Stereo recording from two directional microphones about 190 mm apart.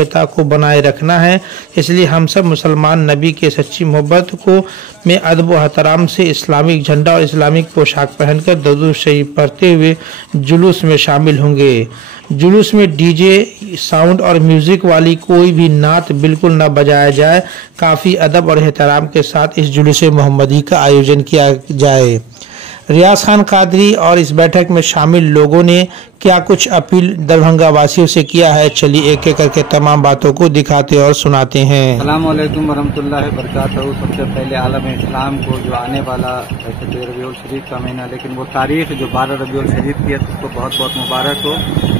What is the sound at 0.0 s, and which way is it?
A man's voice, 50° right (ahead or behind).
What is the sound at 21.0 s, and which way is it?
A man's voice, 35° right (ahead or behind).